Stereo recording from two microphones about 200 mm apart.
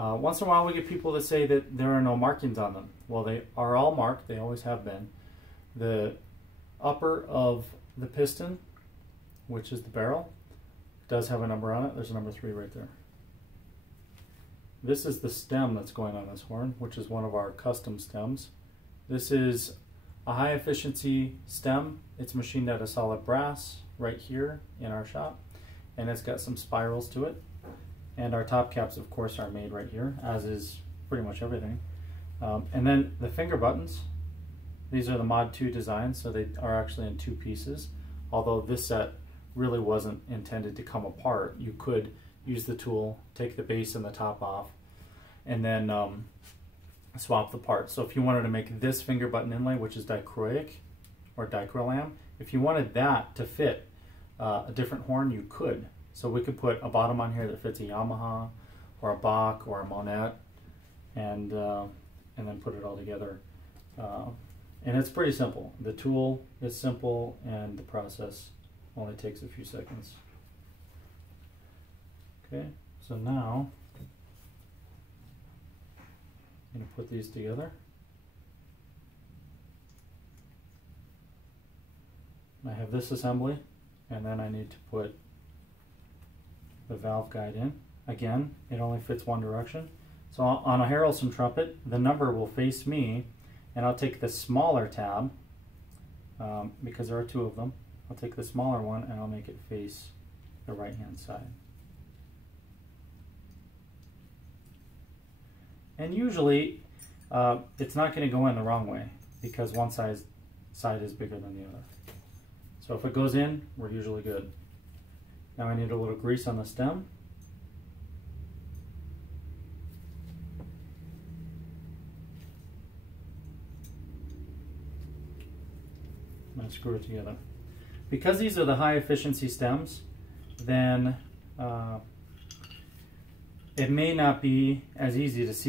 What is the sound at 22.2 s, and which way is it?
Speech, 20° left (ahead or behind).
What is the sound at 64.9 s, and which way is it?
Speech, 20° left (ahead or behind).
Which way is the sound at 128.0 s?
15° left (ahead or behind).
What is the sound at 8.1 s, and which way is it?
Speech, 20° left (ahead or behind).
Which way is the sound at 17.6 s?
20° left (ahead or behind).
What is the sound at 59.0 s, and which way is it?
Speech, 15° left (ahead or behind).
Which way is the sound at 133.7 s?
15° left (ahead or behind).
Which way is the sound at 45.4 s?
15° left (ahead or behind).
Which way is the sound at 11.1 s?
20° left (ahead or behind).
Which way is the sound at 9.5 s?
20° left (ahead or behind).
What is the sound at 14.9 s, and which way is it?
Speech, 20° left (ahead or behind).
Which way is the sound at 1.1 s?
15° left (ahead or behind).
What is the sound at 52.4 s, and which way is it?
Speech, 15° left (ahead or behind).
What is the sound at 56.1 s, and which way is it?
Speech, 15° left (ahead or behind).